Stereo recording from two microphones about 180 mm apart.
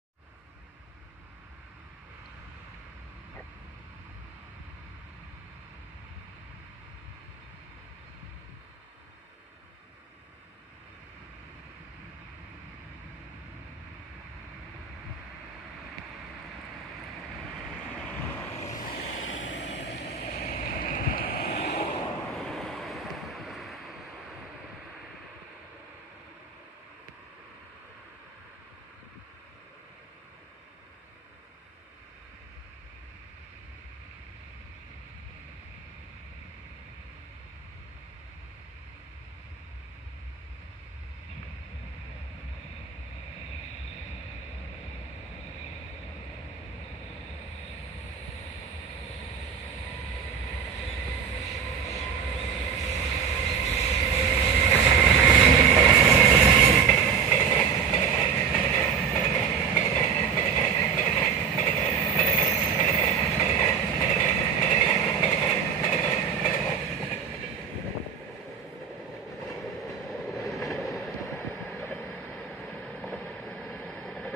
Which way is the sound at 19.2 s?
90° left.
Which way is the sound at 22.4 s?
Centre (ahead or behind).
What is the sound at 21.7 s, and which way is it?
Vehicle, 35° left (ahead or behind).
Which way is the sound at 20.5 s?
55° left (ahead or behind).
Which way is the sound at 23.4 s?
Centre (ahead or behind).